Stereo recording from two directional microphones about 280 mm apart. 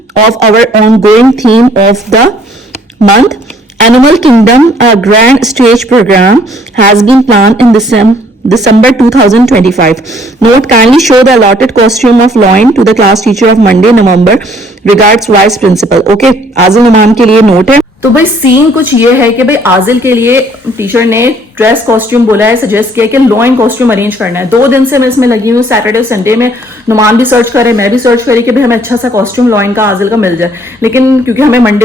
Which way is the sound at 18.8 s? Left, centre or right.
Centre.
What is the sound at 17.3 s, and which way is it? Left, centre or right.
Speech, right.